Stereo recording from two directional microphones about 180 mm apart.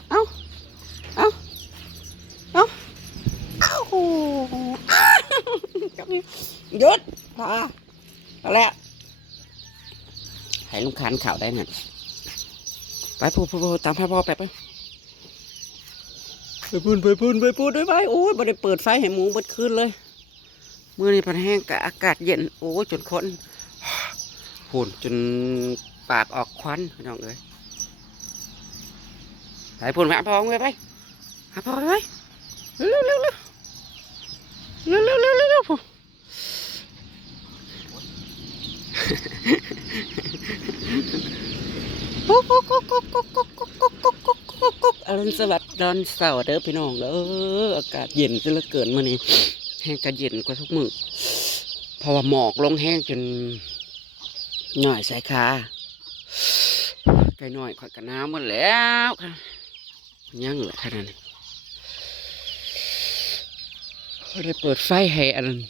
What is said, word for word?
เอ้าเอ้าเอ้าเอ้าหยุดพอพอแล้วให้ลุงคานข่าวได้หน่อยไปพูดพูดตามพ่อพ่อไปไปไปพูดไปพูดไปพูดด้วยไปโอ้ยไม่ได้เปิดไฟให้หมูเบิดคืนเลยเมื่อนี้พันแห้งกับอากาศเย็นโอ้จนคนพูนจนปากออกควันน้องเอ้ยไปพูนหาพ่อไปไปหาพ่อไปเร็วเร็วเร็วเร็วเร็วเร็วเร็วเร็วกุ๊กกุ๊กกุ๊กกุ๊กกุ๊กกุ๊กกุ๊กกุ๊กกุ๊กกุ๊กกุ๊กกุ๊กอรุณสวัสดิ์ตอนเสาร์เด้อพี่น้องเด้ออากาศเย็นซะเหลือเกินมื้อนี้แห้งกระเย็นกว่าทุกมื้อเพราะว่าหมอกลงแห้งจนหน่อยสายขาไก่หน่อยข่อยกับน้ำหมดแล้วค่ะยังเหลือขนาดนี้ได้เปิดไฟให้อัน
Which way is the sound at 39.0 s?
10° left (ahead or behind).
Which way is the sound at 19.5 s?
45° left (ahead or behind).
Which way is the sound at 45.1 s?
35° left (ahead or behind).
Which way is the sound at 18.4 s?
45° left (ahead or behind).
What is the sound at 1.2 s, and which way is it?
Dog, 30° left (ahead or behind).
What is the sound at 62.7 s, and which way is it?
Owl, 30° right (ahead or behind).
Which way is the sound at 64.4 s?
25° right (ahead or behind).